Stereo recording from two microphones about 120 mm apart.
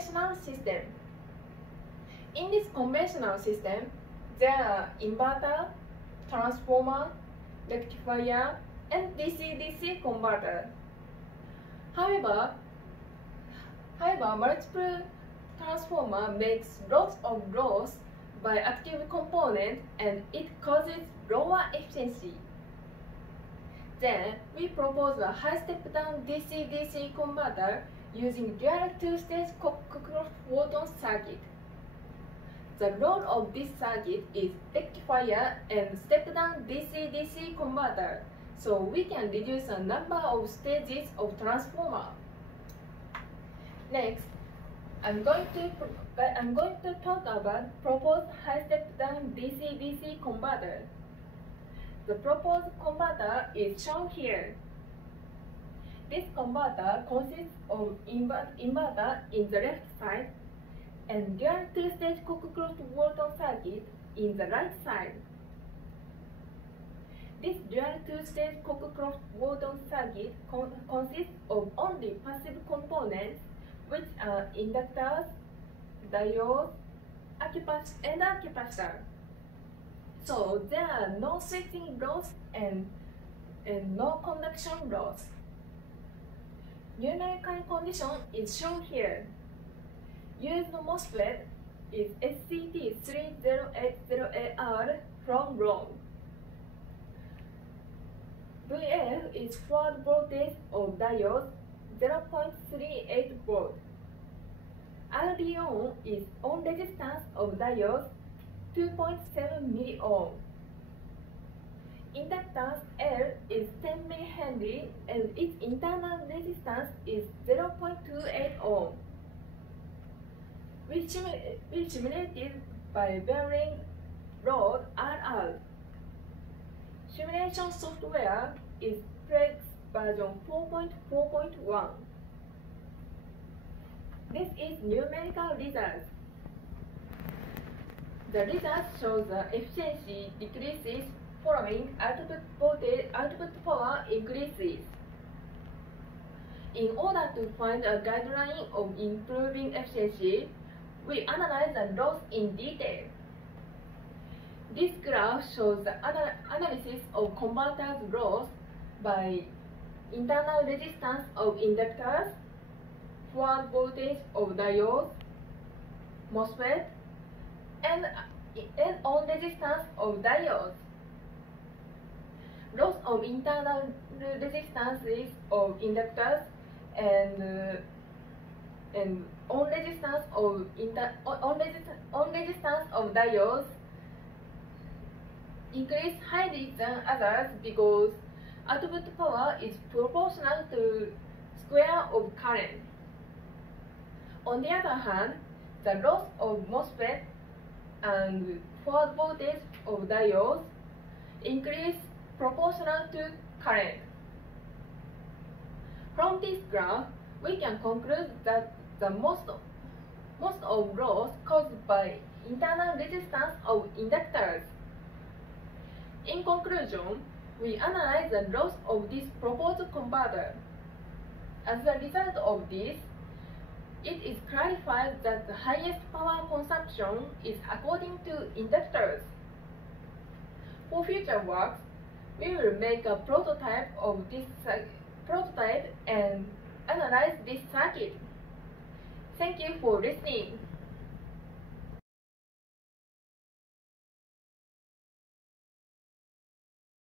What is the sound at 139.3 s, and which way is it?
A woman's voice, 45° right (ahead or behind).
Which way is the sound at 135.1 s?
50° right (ahead or behind).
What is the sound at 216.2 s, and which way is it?
A woman's voice, 40° right (ahead or behind).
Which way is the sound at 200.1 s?
40° right (ahead or behind).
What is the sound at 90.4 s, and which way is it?
Speech, 40° right (ahead or behind).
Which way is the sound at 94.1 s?
45° right (ahead or behind).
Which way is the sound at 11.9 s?
45° right (ahead or behind).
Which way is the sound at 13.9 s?
35° right (ahead or behind).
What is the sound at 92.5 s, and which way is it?
A woman's voice, 50° right (ahead or behind).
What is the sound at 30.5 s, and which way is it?
A woman's voice, 45° right (ahead or behind).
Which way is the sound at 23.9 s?
45° right (ahead or behind).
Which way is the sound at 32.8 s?
40° right (ahead or behind).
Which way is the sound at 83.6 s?
40° right (ahead or behind).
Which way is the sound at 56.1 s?
40° right (ahead or behind).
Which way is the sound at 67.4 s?
40° right (ahead or behind).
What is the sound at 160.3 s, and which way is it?
A woman's voice, 35° right (ahead or behind).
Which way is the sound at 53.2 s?
35° right (ahead or behind).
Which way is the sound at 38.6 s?
45° right (ahead or behind).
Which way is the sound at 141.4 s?
35° right (ahead or behind).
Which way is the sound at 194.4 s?
40° right (ahead or behind).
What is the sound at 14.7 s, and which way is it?
A woman's voice, 45° right (ahead or behind).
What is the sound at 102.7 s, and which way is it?
Speech, 30° right (ahead or behind).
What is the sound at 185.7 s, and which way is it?
A woman's voice, 40° right (ahead or behind).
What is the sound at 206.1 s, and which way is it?
A woman's voice, 40° right (ahead or behind).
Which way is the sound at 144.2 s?
45° right (ahead or behind).